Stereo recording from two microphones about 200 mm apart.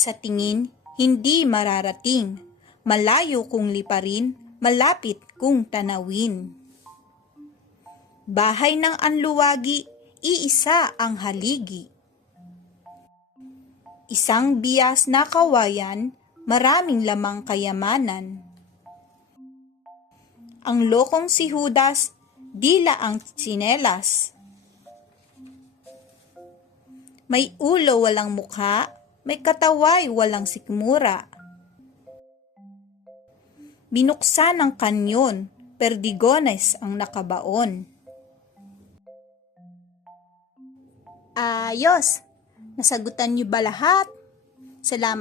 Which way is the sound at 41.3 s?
20° left (ahead or behind).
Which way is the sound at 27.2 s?
25° left (ahead or behind).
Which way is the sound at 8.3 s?
30° left (ahead or behind).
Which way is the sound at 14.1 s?
15° left (ahead or behind).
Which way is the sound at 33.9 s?
30° left (ahead or behind).